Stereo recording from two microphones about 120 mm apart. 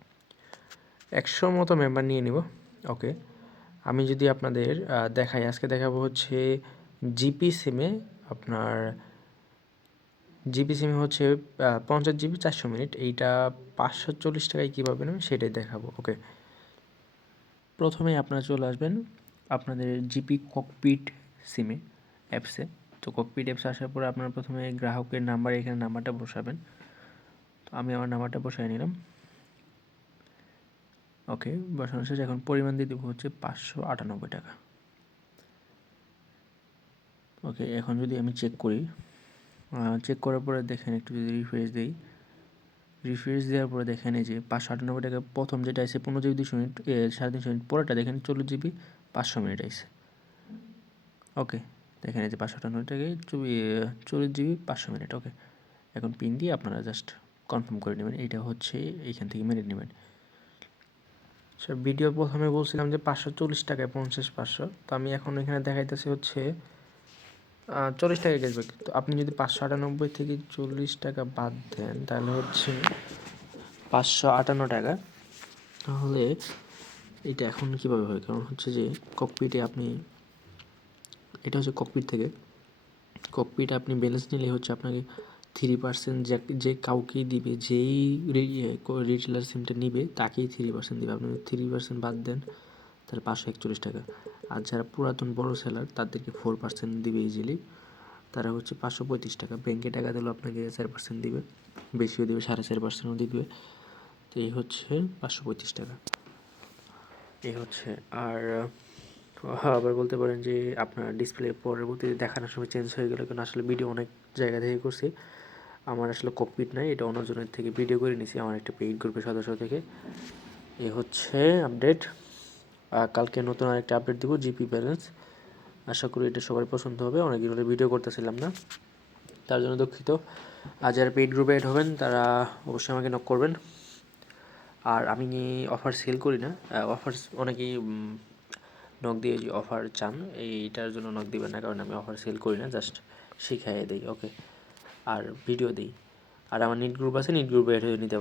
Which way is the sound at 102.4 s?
50° left (ahead or behind).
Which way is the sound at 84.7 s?
40° left (ahead or behind).